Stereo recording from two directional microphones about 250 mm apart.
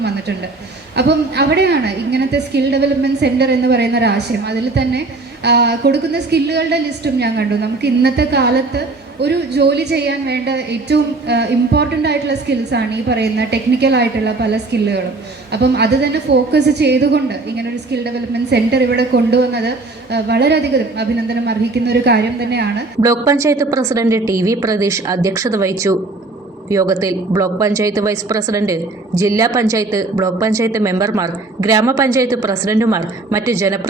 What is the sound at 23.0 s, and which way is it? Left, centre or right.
A woman's voice, centre.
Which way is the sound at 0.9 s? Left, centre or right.
Right.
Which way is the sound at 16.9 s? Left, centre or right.
Right.